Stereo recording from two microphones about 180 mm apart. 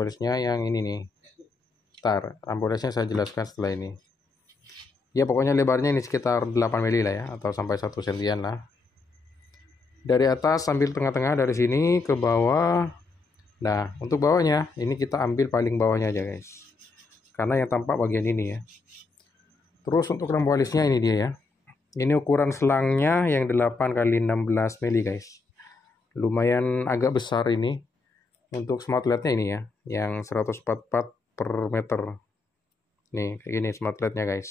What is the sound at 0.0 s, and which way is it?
Speech, 20° left (ahead or behind).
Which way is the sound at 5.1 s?
15° left (ahead or behind).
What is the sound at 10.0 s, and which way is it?
Speech, 20° left (ahead or behind).